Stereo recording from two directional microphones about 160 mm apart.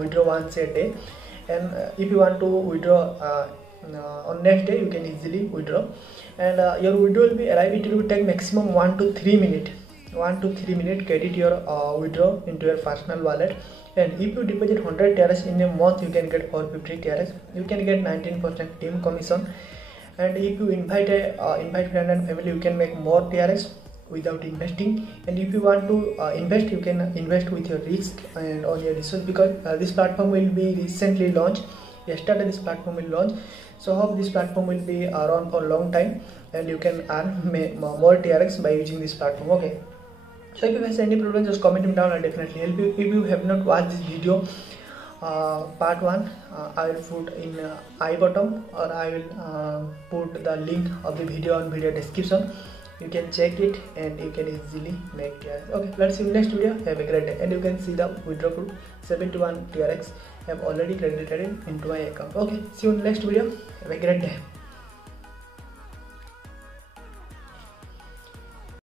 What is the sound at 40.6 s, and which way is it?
Speech, 5° right (ahead or behind).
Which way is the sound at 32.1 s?
10° right (ahead or behind).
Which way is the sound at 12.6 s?
15° right (ahead or behind).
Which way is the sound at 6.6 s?
15° right (ahead or behind).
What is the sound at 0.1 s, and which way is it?
Speech, 15° right (ahead or behind).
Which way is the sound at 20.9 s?
15° right (ahead or behind).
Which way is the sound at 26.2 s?
10° right (ahead or behind).